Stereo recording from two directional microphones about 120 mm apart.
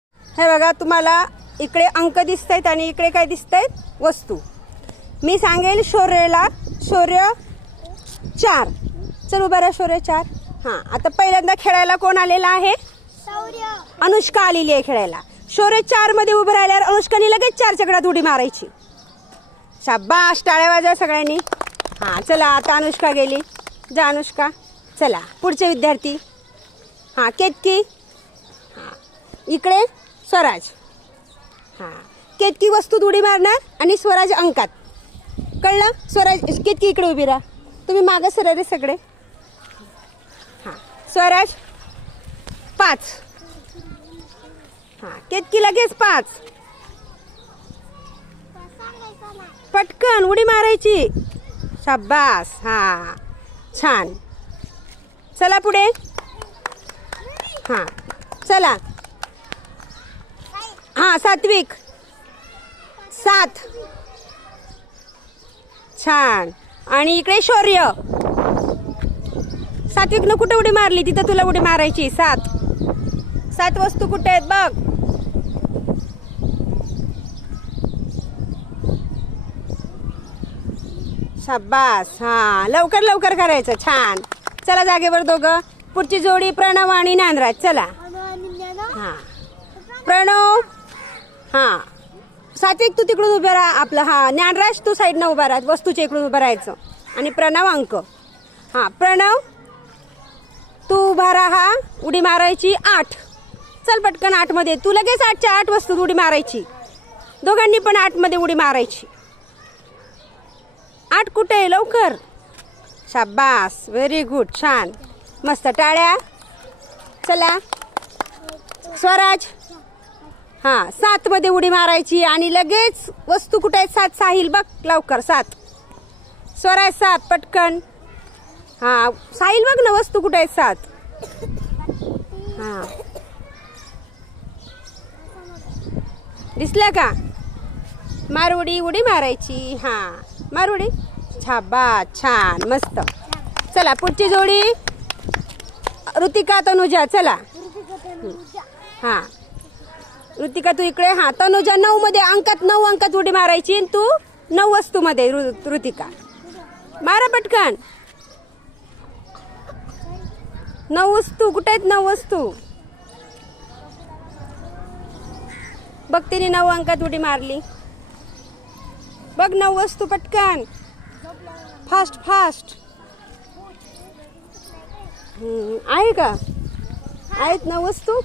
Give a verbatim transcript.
हे बघा, तुम्हाला इकडे अंक दिसत आहेत आणि इकडे काय दिसत आहेत, वस्तू. मी सांगेल शौर्यला, शौर्य चार. चल उभा राहा शौर्य चार. हां, आता पहिल्यांदा खेळायला कोण आलेला आहे, अनुष्का आलेली आहे खेळायला. शौर्य चार मध्ये उभं राहिल्यावर अनुष्काने लगेच चार चकड्यात उडी मारायची. शाबाश, टाळ्या वाजवा सगळ्यांनी. हां चला, आता अनुष्का गेली. जा अनुष्का. चला पुढचे विद्यार्थी. हां केतकी. हां इकडे स्वराज. हां केतकी वस्तूत उडी मारणार आणि स्वराज अंकात. कळलं? स्वराज केतकी इकडे उभी राहा. तुम्ही मागं सरळ रे सगळे. हां स्वराज पाच. हां केतकी लगेच पाच. पटकन उडी मारायची. शाबास. हां छान. चला पुढे. हां चला. हां सात्विक सात. छान. आणि इकडे शौर्य. सात्विकनं कुठे उडी मारली, तिथं तुला उडी मारायची. सात. सात वस्तू कुठे आहेत बघ. शाबास. हां लवकर लवकर करायचं. छान. चला जागेवर दोघं. पुढची जोडी प्रणव आणि ज्ञानराज. चला. हां प्रणव. हां सात्विक तू तिकडून उभं राहा आपलं. हां ज्ञानराज तू साईडनं उभा राहा, वस्तूच्या इकडून उभं राहायचं. आणि प्रणव अंक. हां प्रणव तू उभा राहा, उडी मारायची. आठ. चल पटकन आठमध्ये. तू लगेच आठच्या आठ वस्तू उडी मारायची. दोघांनी पण आठमध्ये उडी मारायची. आठ कुठे आहे, लवकर. शाबास, व्हेरी गुड. छान मस्त. टाळ्या. चला स्वराज. हां सातमध्ये उडी मारायची आणि लगेच वस्तू कुठे आहेत. सात. साहिल बघ लवकर. सात. स्वराज सात पटकन. हां साहिल बघ ना वस्तू कुठे आहेत. सात. हां दिसल्या का. मारुडी उडी मारायची. हां मारुडी. छाबा. छान मस्त. चला पुढची जोडी ऋतिका तनुजा. चला. हां ऋतिका तू इकडे. हां तनुजा नऊ मध्ये अंकात, नऊ अंकात उडी मारायची. तू नऊ वस्तू मध्ये. ऋतिका मारा पटकन. नऊ वस्तू कुठे आहेत. नऊ वस्तू बघ. तिने नऊ अंकात उडी मारली बघ. नऊ वस्तू पटकन. Fast fast. आहे का. आहेत नऊ वस्तू.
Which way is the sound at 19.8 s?
15° left (ahead or behind).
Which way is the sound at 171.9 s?
30° left (ahead or behind).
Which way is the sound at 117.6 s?
30° left (ahead or behind).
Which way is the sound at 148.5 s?
20° left (ahead or behind).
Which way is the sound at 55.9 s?
30° left (ahead or behind).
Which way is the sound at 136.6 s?
10° left (ahead or behind).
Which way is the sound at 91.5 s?
15° left (ahead or behind).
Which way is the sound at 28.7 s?
25° left (ahead or behind).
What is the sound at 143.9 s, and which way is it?
A woman's voice, 15° left (ahead or behind).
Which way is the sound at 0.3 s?
20° left (ahead or behind).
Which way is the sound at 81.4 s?
10° left (ahead or behind).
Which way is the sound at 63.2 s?
20° left (ahead or behind).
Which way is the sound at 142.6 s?
15° left (ahead or behind).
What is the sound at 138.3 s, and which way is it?
A woman's voice, 10° left (ahead or behind).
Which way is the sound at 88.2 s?
35° left (ahead or behind).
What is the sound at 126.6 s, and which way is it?
Speech, 15° left (ahead or behind).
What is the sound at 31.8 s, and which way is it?
A woman's voice, 25° left (ahead or behind).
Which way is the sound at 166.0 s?
10° left (ahead or behind).